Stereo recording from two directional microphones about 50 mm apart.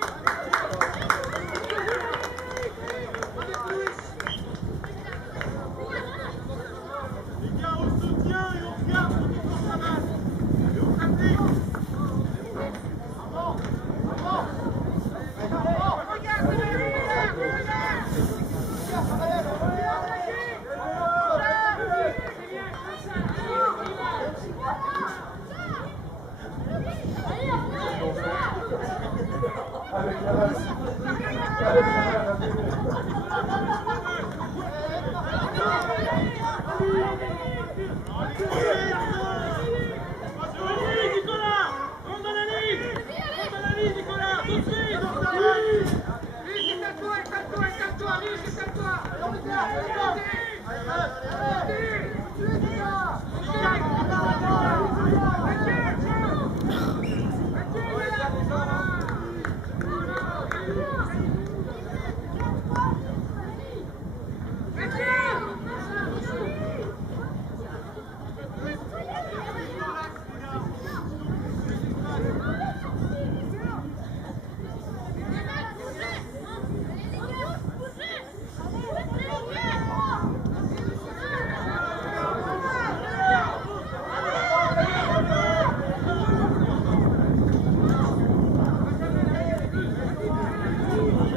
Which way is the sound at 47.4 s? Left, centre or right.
Centre.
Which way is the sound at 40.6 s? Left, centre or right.
Centre.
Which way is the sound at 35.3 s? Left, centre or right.
Left.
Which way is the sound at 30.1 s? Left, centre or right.
Centre.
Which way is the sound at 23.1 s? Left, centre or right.
Centre.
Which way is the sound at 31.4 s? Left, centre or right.
Centre.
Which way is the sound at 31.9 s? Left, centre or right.
Left.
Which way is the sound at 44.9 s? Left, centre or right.
Centre.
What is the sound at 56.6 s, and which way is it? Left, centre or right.
Goose, centre.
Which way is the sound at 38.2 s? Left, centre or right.
Centre.